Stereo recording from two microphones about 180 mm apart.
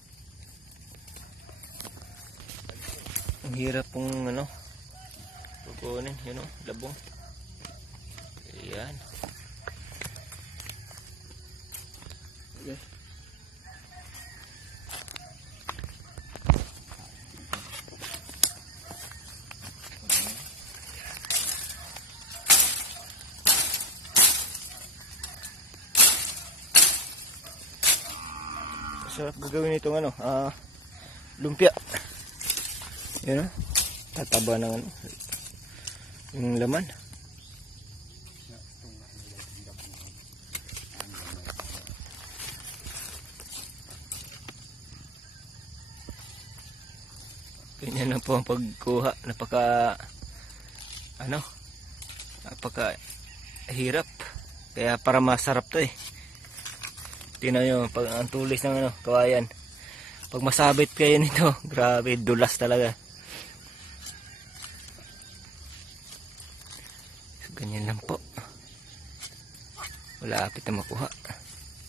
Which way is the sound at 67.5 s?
10° left (ahead or behind).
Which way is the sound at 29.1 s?
Centre (ahead or behind).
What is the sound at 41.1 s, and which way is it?
Horse, 15° right (ahead or behind).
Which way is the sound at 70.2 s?
5° left (ahead or behind).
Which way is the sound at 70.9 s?
15° right (ahead or behind).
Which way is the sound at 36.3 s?
Centre (ahead or behind).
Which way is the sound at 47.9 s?
Centre (ahead or behind).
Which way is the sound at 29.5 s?
Centre (ahead or behind).